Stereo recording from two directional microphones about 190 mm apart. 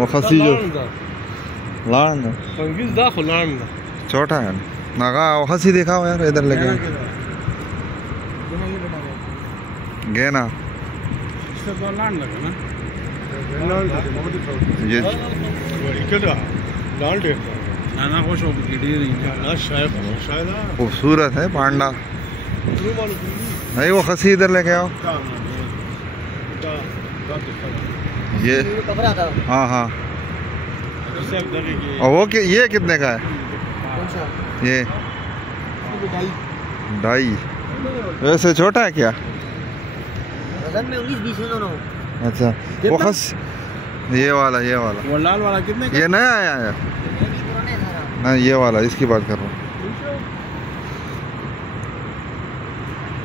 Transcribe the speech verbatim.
خسیجو लाड़ ना पंगिस दा खुलाड़ ना छोटा है नागा हंसी दिखाओ यार इधर लेके गए ना इससे तो लाड़ लगा ना ये इकड़ा लाड़ दे ना ना खुश हो गिरी ना शायद शायद खूबसूरत है पांडा नहीं वो हंसी इधर लेके आओ ये हाँ हाँ और वो कि, ये कितने का है ये ढाई वैसे छोटा है क्या वजन में उन्नीस बीस दोनों अच्छा वो खस ये वाला ये वाला वो लाल वाला कितने का ये नया आया है ना ये वाला इसकी बात कर रहा हूँ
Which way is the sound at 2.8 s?
55° left (ahead or behind).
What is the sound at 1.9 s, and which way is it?
Speech, 35° left (ahead or behind).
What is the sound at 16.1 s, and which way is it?
Speech, 45° left (ahead or behind).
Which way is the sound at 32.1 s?
10° left (ahead or behind).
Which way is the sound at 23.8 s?
5° left (ahead or behind).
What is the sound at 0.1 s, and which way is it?
Speech, 35° left (ahead or behind).